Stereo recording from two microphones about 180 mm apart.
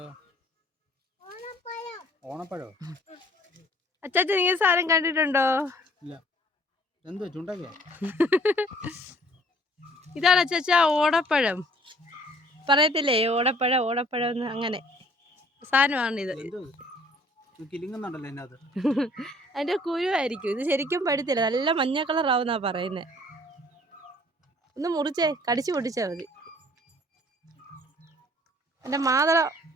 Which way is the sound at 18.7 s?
Centre (ahead or behind).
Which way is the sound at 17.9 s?
10° left (ahead or behind).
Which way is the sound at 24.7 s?
20° right (ahead or behind).